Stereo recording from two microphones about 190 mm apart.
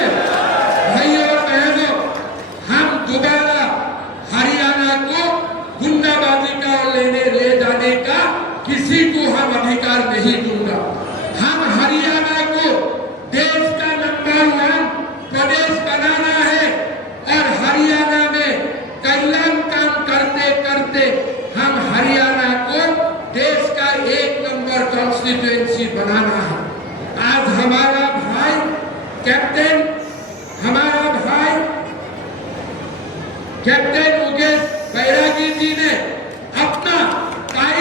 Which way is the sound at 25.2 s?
65° left (ahead or behind).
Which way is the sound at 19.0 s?
65° left (ahead or behind).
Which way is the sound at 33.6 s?
65° left (ahead or behind).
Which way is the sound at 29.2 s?
65° left (ahead or behind).